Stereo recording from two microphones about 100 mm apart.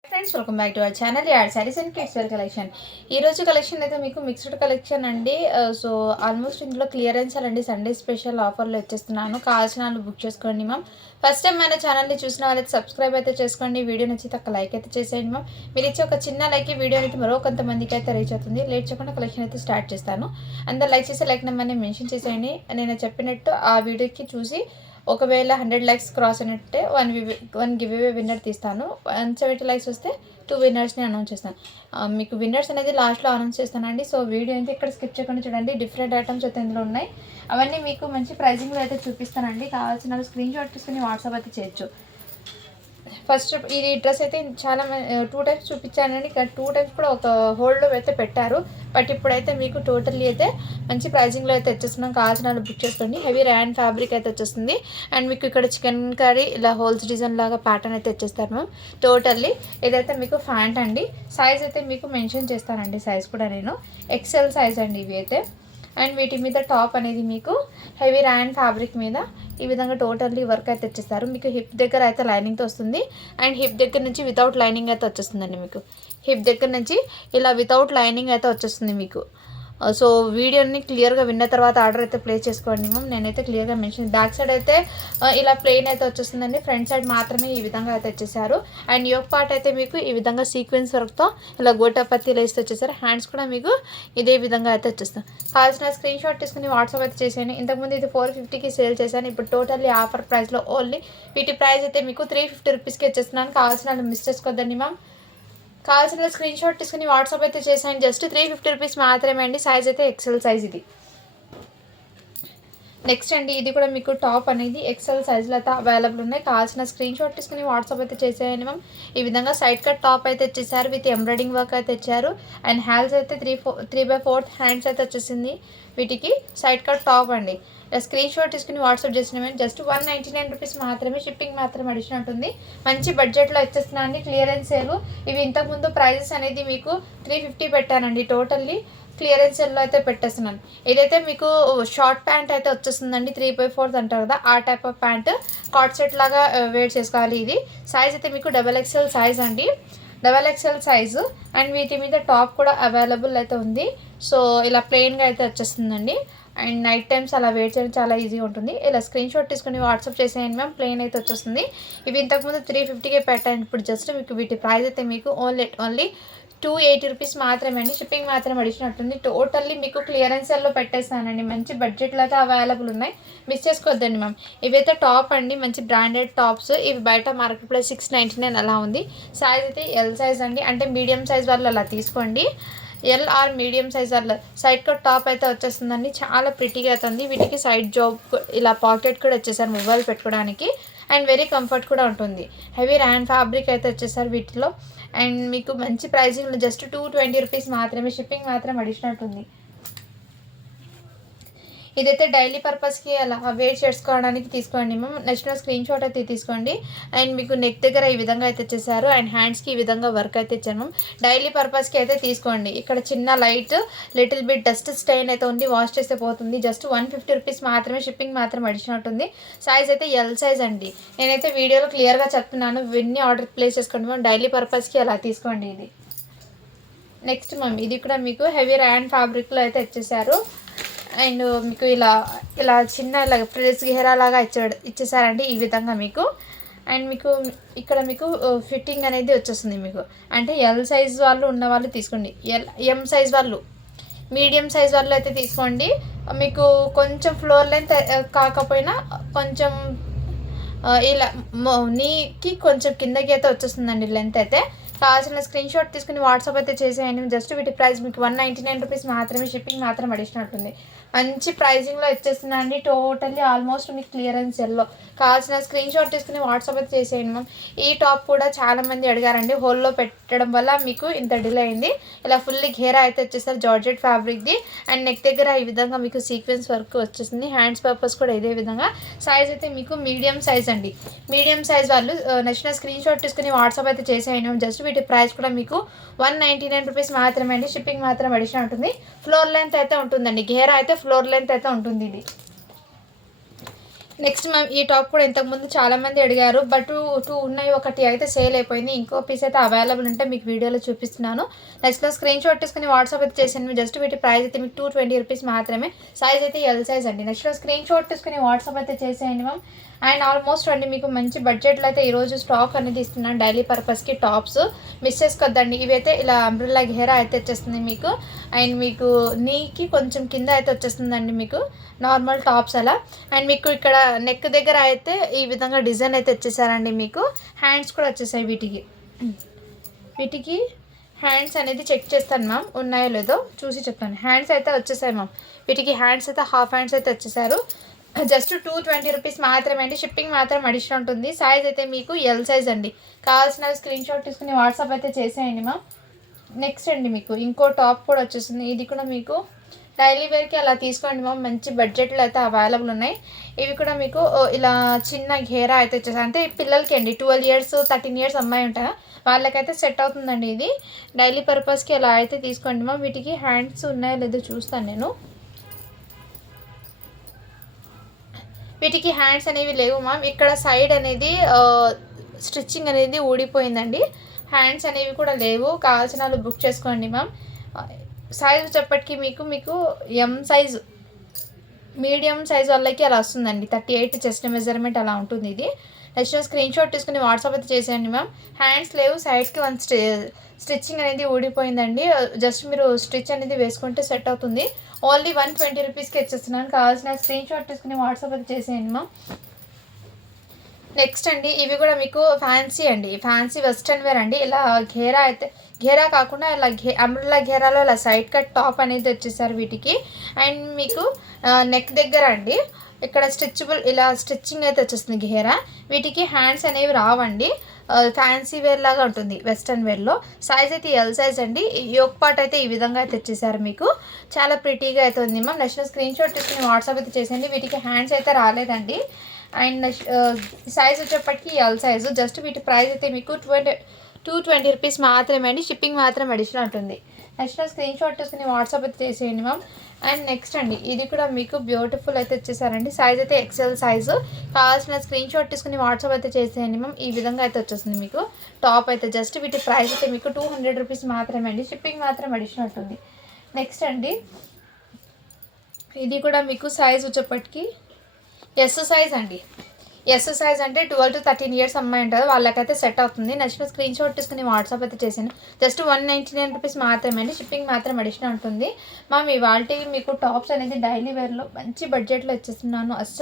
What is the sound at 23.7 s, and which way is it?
A woman's voice, 45° left (ahead or behind).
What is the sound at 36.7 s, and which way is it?
A woman's voice, 30° left (ahead or behind).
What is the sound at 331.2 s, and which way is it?
A woman's voice, 50° left (ahead or behind).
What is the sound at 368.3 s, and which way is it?
A woman's voice, 40° left (ahead or behind).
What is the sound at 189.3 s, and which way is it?
Speech, 50° left (ahead or behind).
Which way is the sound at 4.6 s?
45° left (ahead or behind).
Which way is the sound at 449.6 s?
40° left (ahead or behind).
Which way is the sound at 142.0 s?
40° left (ahead or behind).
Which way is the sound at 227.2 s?
45° left (ahead or behind).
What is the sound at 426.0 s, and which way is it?
A woman's voice, 35° left (ahead or behind).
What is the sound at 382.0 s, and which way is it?
A woman's voice, 40° left (ahead or behind).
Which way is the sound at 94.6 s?
40° left (ahead or behind).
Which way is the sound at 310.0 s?
40° left (ahead or behind).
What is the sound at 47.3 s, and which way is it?
A woman's voice, 40° left (ahead or behind).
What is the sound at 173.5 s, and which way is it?
A woman's voice, 45° left (ahead or behind).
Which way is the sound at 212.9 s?
45° left (ahead or behind).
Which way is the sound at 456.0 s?
50° left (ahead or behind).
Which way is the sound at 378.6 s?
40° left (ahead or behind).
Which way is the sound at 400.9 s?
35° left (ahead or behind).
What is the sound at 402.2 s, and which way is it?
A woman's voice, 40° left (ahead or behind).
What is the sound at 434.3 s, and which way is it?
A woman's voice, 50° left (ahead or behind).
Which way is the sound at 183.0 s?
45° left (ahead or behind).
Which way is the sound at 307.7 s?
25° left (ahead or behind).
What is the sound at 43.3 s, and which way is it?
A woman's voice, 50° left (ahead or behind).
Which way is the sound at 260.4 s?
35° left (ahead or behind).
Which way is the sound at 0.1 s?
45° left (ahead or behind).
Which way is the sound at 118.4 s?
45° left (ahead or behind).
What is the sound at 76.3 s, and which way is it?
A woman's voice, 35° left (ahead or behind).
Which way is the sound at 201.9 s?
45° left (ahead or behind).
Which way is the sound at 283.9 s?
35° left (ahead or behind).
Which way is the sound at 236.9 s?
40° left (ahead or behind).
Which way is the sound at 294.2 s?
50° left (ahead or behind).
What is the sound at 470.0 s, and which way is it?
A woman's voice, 25° left (ahead or behind).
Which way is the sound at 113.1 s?
50° left (ahead or behind).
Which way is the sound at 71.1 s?
35° left (ahead or behind).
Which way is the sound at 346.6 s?
40° left (ahead or behind).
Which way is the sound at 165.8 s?
40° left (ahead or behind).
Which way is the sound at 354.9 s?
35° left (ahead or behind).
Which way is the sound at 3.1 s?
50° left (ahead or behind).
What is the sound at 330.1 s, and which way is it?
A woman's voice, 45° left (ahead or behind).